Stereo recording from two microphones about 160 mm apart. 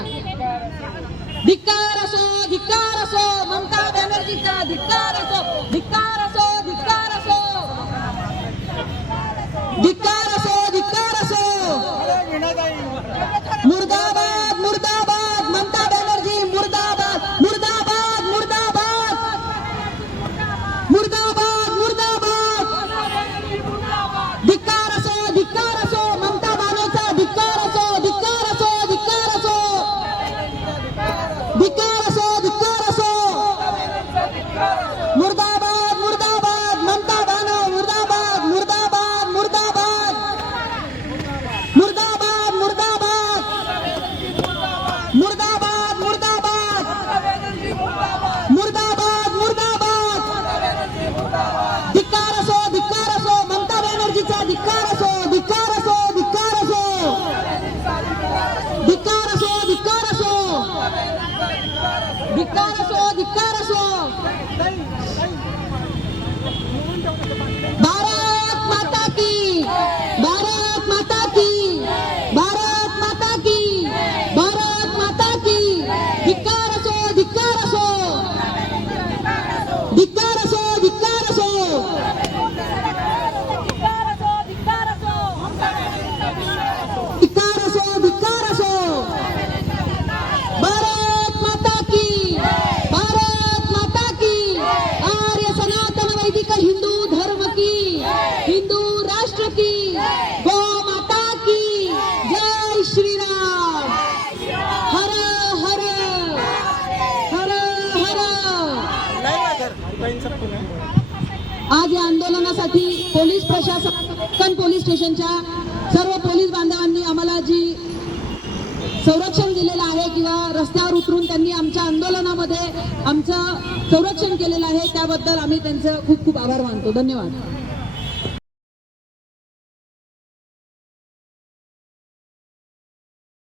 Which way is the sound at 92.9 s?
25° right (ahead or behind).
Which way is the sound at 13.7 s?
20° right (ahead or behind).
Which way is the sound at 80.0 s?
40° right (ahead or behind).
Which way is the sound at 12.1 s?
80° left.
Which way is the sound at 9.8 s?
20° right (ahead or behind).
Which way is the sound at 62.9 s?
25° right (ahead or behind).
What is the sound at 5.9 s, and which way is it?
Music, 20° right (ahead or behind).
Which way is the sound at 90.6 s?
20° right (ahead or behind).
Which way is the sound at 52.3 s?
20° right (ahead or behind).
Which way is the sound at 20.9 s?
10° right (ahead or behind).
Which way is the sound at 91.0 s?
35° right (ahead or behind).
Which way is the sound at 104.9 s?
30° right (ahead or behind).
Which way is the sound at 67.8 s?
25° right (ahead or behind).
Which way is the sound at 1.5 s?
30° right (ahead or behind).